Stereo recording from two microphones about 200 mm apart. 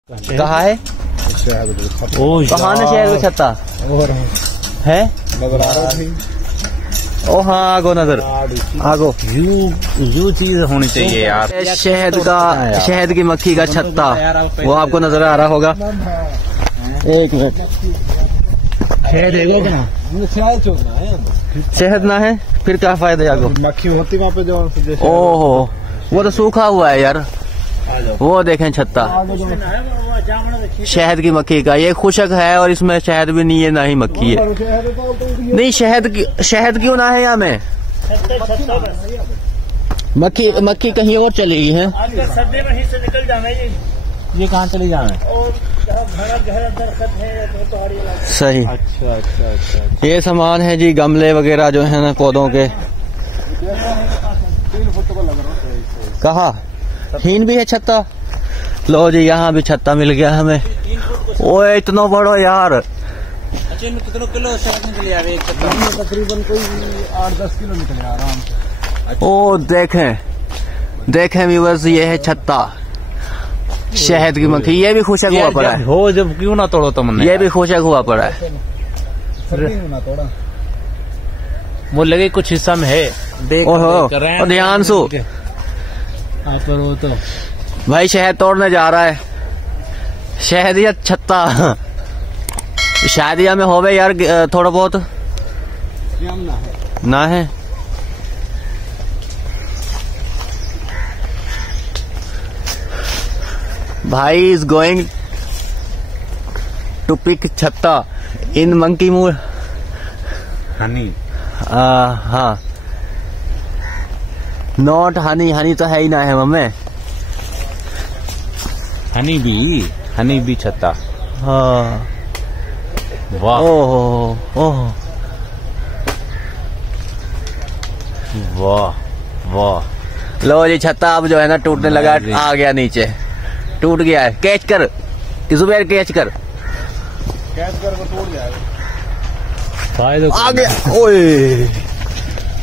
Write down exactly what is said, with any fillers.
कहा है? कहाँ ना शहर को छत्ता है? ओ हाँ आगो नजर आगो। यू यू चीज होनी चाहिए यार। शहद का शहद की मक्खी का छत्ता वो आपको नजर आ रहा होगा। एक मिनट शहद ना है फिर क्या फायदा आगो? मक्खी होती वहाँ पे जो। ओहो वो तो सूखा हुआ है यार। वो देखें छत्ता शहद की मक्खी का। ये खुशक है और इसमें शहद भी नहीं है ना ही मक्खी है। नहीं शहद की शहद क्यों ना है यहाँ में? मक्खी मक्खी कहीं और चली गई है। सर्दी में से निकल जाना है। ये कहाँ चले जाना है? सही। अच्छा अच्छा अच्छा। ये सामान है जी गमले वगैरह जो है ना पौधों के। कहा हीन भी है छत्ता। लो जी यहाँ भी छत्ता मिल गया हमें। ओए इतना बड़ा यार। कितने किलो शहद निकले यार एक छत्ता में? तकरीबन कोई आठ दस किलो निकले आराम से। ओ देखें देखें व्यूअर्स ये है छत्ता शहद की मक्खी। ये भी खुशक हुआ पड़ा है। हो जब क्यों ना तोड़ो तुमने? ये भी खुशक हुआ पड़ा है। वो लगे कुछ हिस्सा में है। देख ध्यान सो आप वो तो भाई शहद तोड़ने जा रहा है। शहद या छत्ता शायद में होवे यार थोड़ा बहुत ना है, ना है। भाई इज गोइंग टू पिक छत्ता इन मंकी मूड हनी। हाँ नॉट हनी। हनी तो है ही ना है मम्मी। हनी भी हनी भी छत्ता। हाँ वाह ओह ओह वाह वाह। लो जी छत्ता अब जो है ना टूटने लगा। आ गया नीचे टूट गया है। कैच कर जुबैर कैच कर कैच कर वो टूट जाएगा। आ गया ओए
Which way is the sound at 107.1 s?
10° right (ahead or behind).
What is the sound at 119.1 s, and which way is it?
Speech, 35° left (ahead or behind).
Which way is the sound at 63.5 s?
25° right (ahead or behind).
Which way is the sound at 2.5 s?
Centre (ahead or behind).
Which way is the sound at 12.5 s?
20° right (ahead or behind).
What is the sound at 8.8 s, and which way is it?
Speech, 10° right (ahead or behind).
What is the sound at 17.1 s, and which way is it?
Speech, 25° right (ahead or behind).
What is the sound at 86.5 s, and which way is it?
Speech, 65° left (ahead or behind).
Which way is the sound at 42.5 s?
55° left (ahead or behind).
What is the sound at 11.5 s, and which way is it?
Speech, 15° right (ahead or behind).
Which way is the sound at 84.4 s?
Centre (ahead or behind).